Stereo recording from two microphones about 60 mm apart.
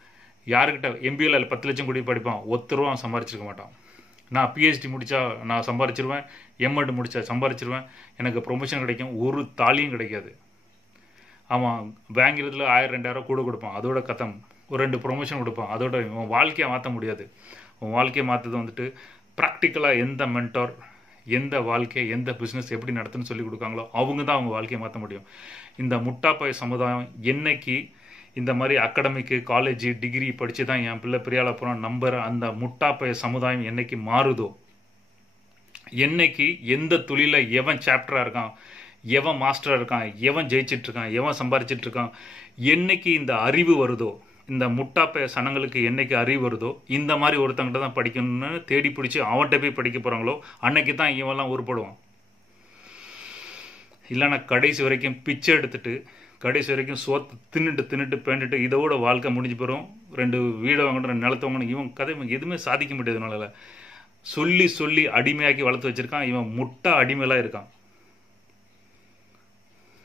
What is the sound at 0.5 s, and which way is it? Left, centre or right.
Speech, centre.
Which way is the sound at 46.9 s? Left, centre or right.
Centre.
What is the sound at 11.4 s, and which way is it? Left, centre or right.
Speech, centre.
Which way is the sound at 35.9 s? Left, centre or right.
Centre.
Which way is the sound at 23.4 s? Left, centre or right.
Centre.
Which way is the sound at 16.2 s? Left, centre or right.
Centre.